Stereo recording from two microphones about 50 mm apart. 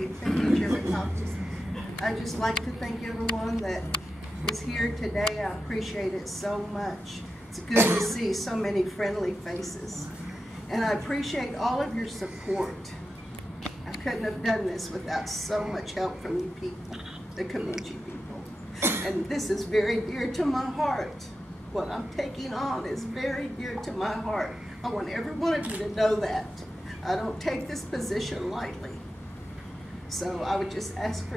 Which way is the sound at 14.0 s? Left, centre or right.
Centre.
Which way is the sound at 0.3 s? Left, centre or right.
Centre.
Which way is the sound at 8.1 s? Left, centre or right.
Centre.